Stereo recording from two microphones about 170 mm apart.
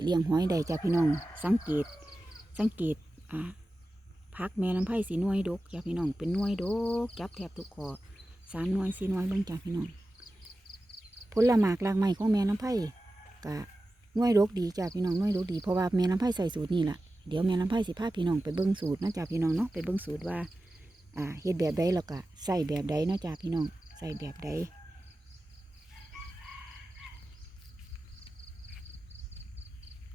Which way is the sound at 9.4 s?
20° right (ahead or behind).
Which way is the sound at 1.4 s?
10° right (ahead or behind).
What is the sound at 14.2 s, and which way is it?
Speech, 20° right (ahead or behind).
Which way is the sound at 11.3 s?
15° right (ahead or behind).